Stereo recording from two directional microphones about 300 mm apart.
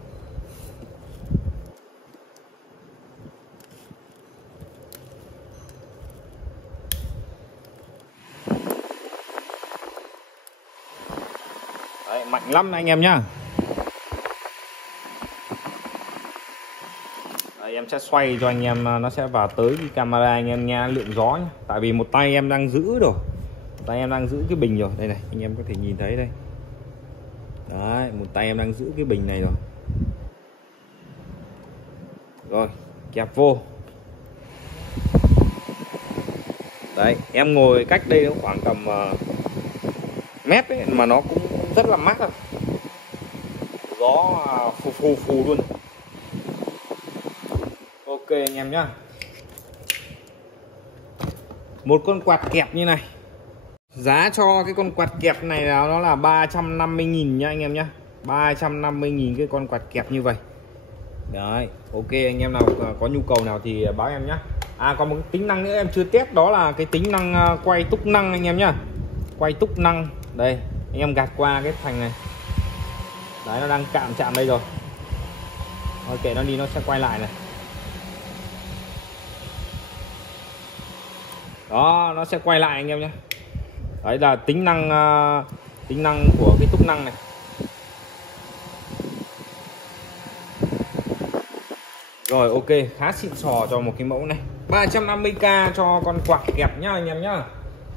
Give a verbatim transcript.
Đấy, mạnh lắm anh em nhá. Đấy, em sẽ xoay cho anh em, nó sẽ vào tới cái camera anh em nghe lượng gió nhá. Tại vì một tay em đang giữ rồi, tay em đang giữ cái bình rồi. Đây này, anh em có thể nhìn thấy đây. Đấy, một tay em đang giữ cái bình này rồi. Rồi, kẹp vô. Đấy, em ngồi cách đây nó khoảng tầm uh, mét ấy, mà nó cũng rất là mát rồi. Gió uh, phù phù phù luôn. Ok anh em nhá. Một con quạt kẹp như này. Giá cho cái con quạt kẹp này là nó là ba trăm năm mươi nghìn nha anh em nhá. ba trăm năm mươi nghìn cái con quạt kẹp như vậy. Đấy, ok anh em nào có nhu cầu nào thì báo em nhá. À còn một cái tính năng nữa em chưa test, đó là cái tính năng quay túc năng anh em nhá. Quay túc năng. Đây, anh em gạt qua cái thành này. Đấy, nó đang chạm chạm đây rồi. Ok, nó đi nó sẽ quay lại này. Đó, nó sẽ quay lại anh em nhé. Đấy là tính năng uh, tính năng của cái túc năng này. Rồi ok, khá xịn sò cho một cái mẫu này. ba trăm năm mươi k cho con quạt kẹp nhá anh em nhá.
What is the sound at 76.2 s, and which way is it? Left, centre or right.
A man's voice, left.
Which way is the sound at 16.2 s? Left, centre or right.
Centre.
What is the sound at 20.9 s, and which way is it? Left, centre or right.
Speech, centre.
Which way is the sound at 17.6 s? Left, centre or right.
Left.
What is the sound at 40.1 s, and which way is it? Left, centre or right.
Speech, left.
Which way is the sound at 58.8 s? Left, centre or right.
Left.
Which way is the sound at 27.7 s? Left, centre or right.
Left.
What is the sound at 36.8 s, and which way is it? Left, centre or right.
Speech, left.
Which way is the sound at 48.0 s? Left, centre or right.
Left.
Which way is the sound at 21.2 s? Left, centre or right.
Centre.